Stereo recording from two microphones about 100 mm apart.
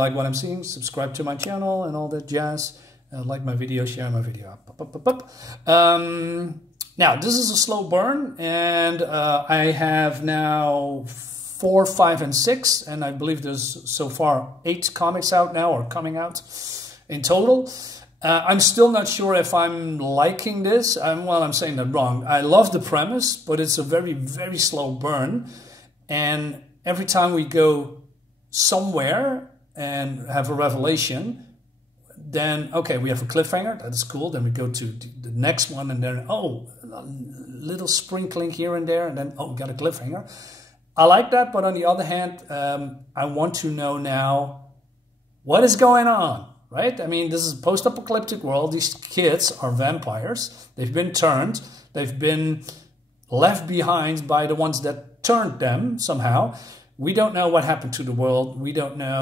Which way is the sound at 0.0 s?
30° right (ahead or behind).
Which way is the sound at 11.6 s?
35° right (ahead or behind).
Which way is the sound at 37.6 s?
40° right (ahead or behind).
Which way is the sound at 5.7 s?
35° right (ahead or behind).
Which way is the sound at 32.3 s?
30° right (ahead or behind).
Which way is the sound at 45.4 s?
35° right (ahead or behind).